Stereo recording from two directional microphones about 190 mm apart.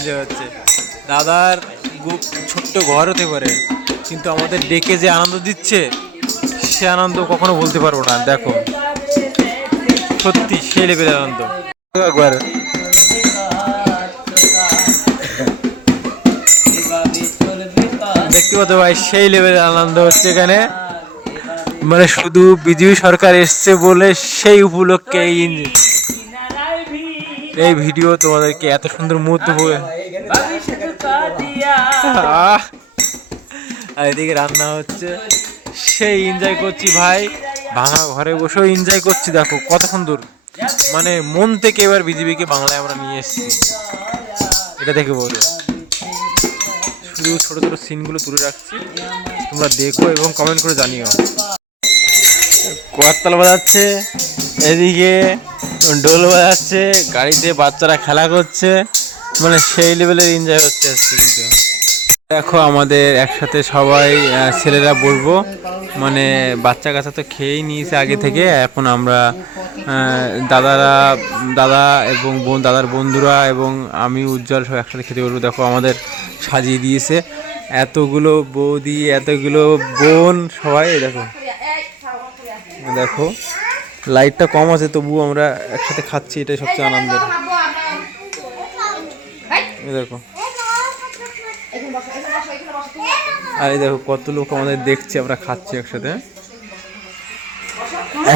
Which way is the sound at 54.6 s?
5° right (ahead or behind).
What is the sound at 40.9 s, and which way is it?
Speech, 35° right (ahead or behind).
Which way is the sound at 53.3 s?
10° left (ahead or behind).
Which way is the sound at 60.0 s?
25° right (ahead or behind).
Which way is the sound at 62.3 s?
20° right (ahead or behind).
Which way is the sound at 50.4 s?
25° right (ahead or behind).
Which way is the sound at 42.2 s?
25° right (ahead or behind).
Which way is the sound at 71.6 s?
20° right (ahead or behind).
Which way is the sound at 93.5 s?
10° right (ahead or behind).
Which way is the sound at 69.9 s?
5° left (ahead or behind).